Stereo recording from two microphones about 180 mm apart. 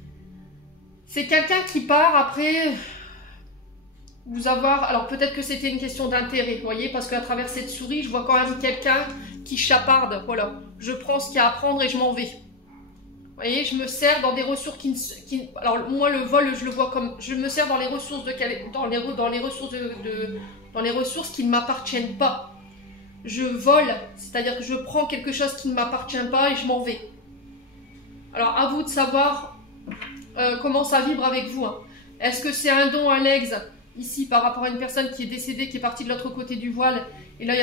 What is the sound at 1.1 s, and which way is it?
A woman's voice, 50° left (ahead or behind).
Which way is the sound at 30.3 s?
55° left (ahead or behind).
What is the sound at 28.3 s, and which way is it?
A woman's voice, 55° left (ahead or behind).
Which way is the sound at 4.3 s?
50° left (ahead or behind).